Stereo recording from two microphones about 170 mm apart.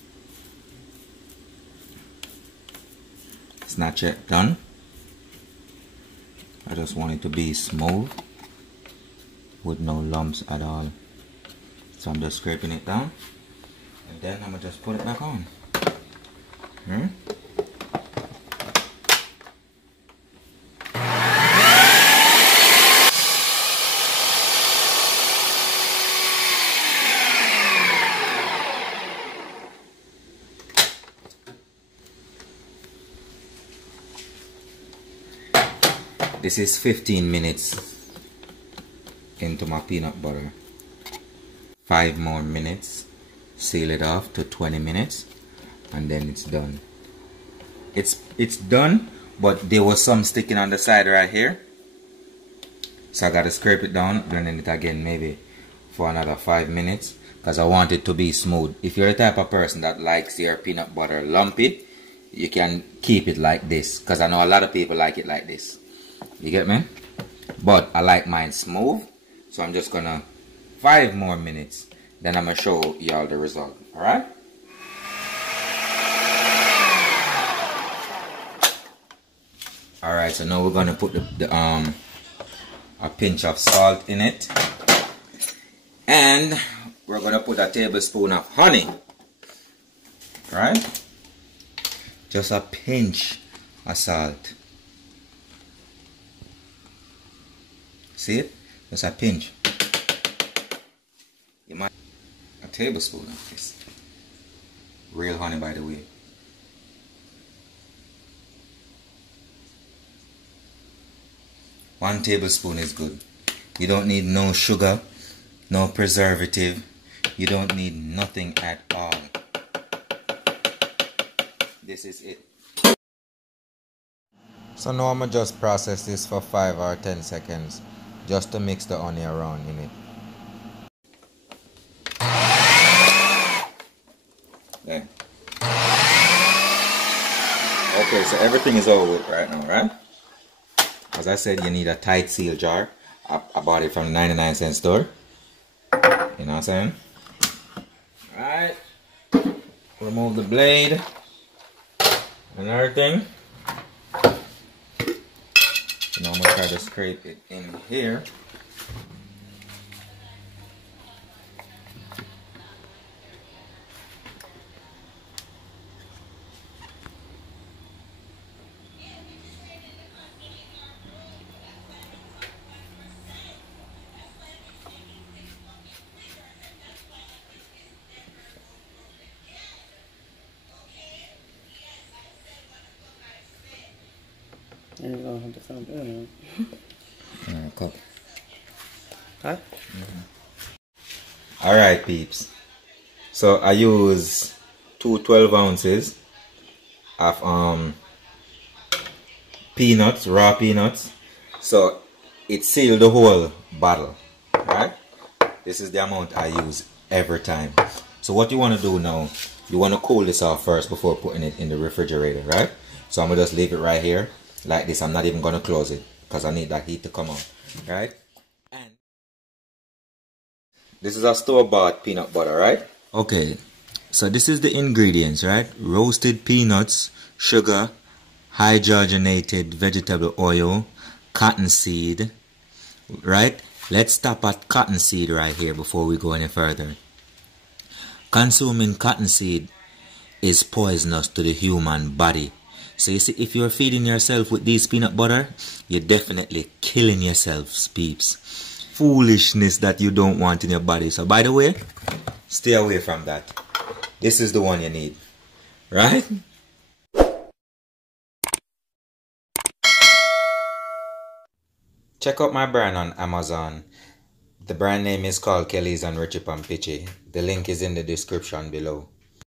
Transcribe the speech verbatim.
It's not yet done. I just want it to be smooth with no lumps at all. So I'm just scraping it down, and then I'm gonna just put it back on. Hmm? This is fifteen minutes into my peanut butter. Five more minutes, seal it off to twenty minutes, and then it's done. It's it's done, but there was some sticking on the side right here, so I gotta scrape it down, blending it again maybe for another five minutes because I want it to be smooth. If you're the type of person that likes your peanut butter lumpy, you can keep it like this, because I know a lot of people like it like this. You get me? But I like mine smooth, so I'm just gonna five more minutes, then I'm gonna show y'all the result. All right? All right. So now we're gonna put the, the um a pinch of salt in it, and we're gonna put a tablespoon of honey. All right? Just a pinch of salt. See it? Just a pinch. You might a tablespoon of this. Real honey, by the way. One tablespoon is good. You don't need no sugar, no preservative. You don't need nothing at all. This is it. So now I'm gonna just process this for five or ten seconds. Just to mix the honey around in it. There. Okay, so everything is over with right now, right? As I said, you need a tight seal jar. I, I bought it from the ninety-nine cent store. You know what I'm saying? Alright. Remove the blade and everything. Now I'm going to try to scrape it in here. And you're going to have to come down now. Alright, cup. Huh? Mm-hmm. Alright, peeps. So I use two twelve ounces of um peanuts, raw peanuts. So it sealed the whole bottle. Right? This is the amount I use every time. So what you want to do now, you want to cool this off first before putting it in the refrigerator, right? So I'm going to just leave it right here. Like this. I'm not even going to close it because I need that heat to come out, right? And this is a store-bought peanut butter, right? Okay, so this is the ingredients, right? Roasted peanuts, sugar, hydrogenated vegetable oil, cottonseed, right? Let's stop at cottonseed right here before we go any further. Consuming cottonseed is poisonous to the human body. So you see, if you're feeding yourself with these peanut butter, you're definitely killing yourselves, peeps. Foolishness that you don't want in your body. So by the way, stay away from that. This is the one you need, right? Check out my brand on Amazon. The brand name is called Kelly's and Richie Pampichi. The link is in the description below.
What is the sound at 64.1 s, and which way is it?
Speech, 45° right (ahead or behind).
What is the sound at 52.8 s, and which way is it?
Speech, 80° right.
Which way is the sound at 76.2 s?
5° left (ahead or behind).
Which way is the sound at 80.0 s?
55° right (ahead or behind).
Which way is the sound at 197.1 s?
50° right (ahead or behind).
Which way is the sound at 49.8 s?
65° right (ahead or behind).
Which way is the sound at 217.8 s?
25° right (ahead or behind).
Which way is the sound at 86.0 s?
60° right (ahead or behind).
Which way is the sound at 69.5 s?
55° right (ahead or behind).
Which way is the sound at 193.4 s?
45° right (ahead or behind).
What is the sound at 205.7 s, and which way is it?
Speech, 40° right (ahead or behind).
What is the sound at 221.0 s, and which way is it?
Speech, 25° right (ahead or behind).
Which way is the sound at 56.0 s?
50° right (ahead or behind).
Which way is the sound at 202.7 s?
40° right (ahead or behind).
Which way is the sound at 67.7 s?
40° right (ahead or behind).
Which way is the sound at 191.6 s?
45° right (ahead or behind).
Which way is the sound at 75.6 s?
5° left (ahead or behind).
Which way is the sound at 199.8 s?
40° right (ahead or behind).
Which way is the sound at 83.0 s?
60° right (ahead or behind).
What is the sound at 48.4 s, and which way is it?
Speech, 45° right (ahead or behind).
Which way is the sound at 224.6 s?
25° right (ahead or behind).